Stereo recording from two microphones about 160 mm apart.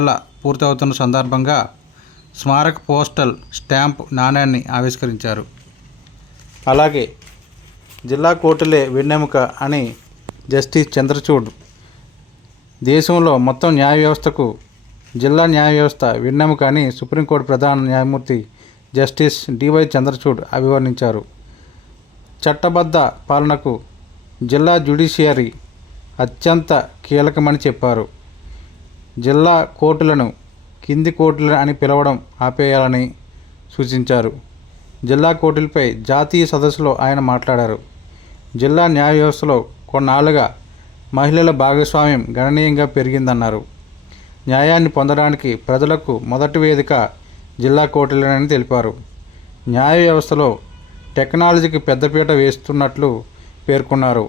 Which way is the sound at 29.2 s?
40° left (ahead or behind).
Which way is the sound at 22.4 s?
35° left (ahead or behind).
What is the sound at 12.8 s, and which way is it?
Speech, 30° left (ahead or behind).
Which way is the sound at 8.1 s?
20° left (ahead or behind).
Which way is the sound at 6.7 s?
25° left (ahead or behind).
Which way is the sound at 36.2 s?
35° left (ahead or behind).